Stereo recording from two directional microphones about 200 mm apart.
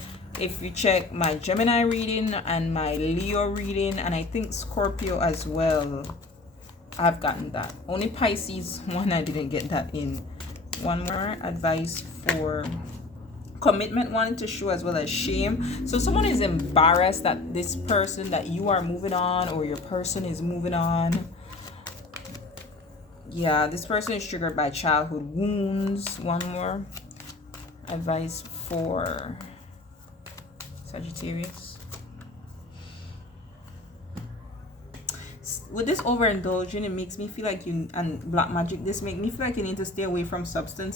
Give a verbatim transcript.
if you check my Gemini reading and my Leo reading, and I think Scorpio as well, I've gotten that. Only Pisces one I didn't get that in. One more advice for commitment, wanting to show as well as shame. So someone is embarrassed that this person that you are moving on, or your person is moving on. Yeah, this person is triggered by childhood wounds. One more advice for Sagittarius. With this overindulging, it makes me feel like you, and black magic, this make me feel like you need to stay away from substance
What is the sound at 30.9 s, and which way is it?
Speech, 30° left (ahead or behind).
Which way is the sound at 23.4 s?
25° left (ahead or behind).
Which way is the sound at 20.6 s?
30° left (ahead or behind).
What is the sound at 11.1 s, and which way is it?
A woman's voice, 25° left (ahead or behind).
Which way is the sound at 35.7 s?
40° left (ahead or behind).